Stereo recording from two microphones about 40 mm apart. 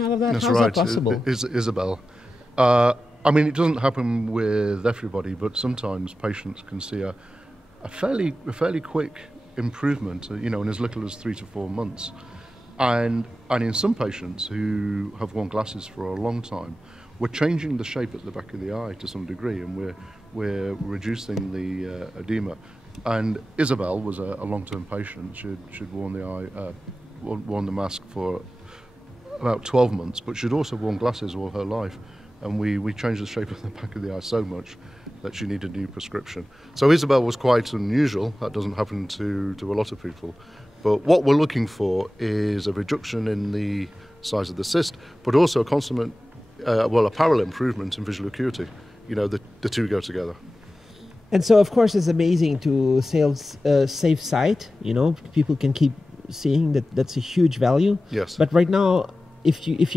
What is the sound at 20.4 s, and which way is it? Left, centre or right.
Speech, centre.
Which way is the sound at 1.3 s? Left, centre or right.
Centre.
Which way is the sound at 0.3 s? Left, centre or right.
Centre.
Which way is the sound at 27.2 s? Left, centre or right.
Right.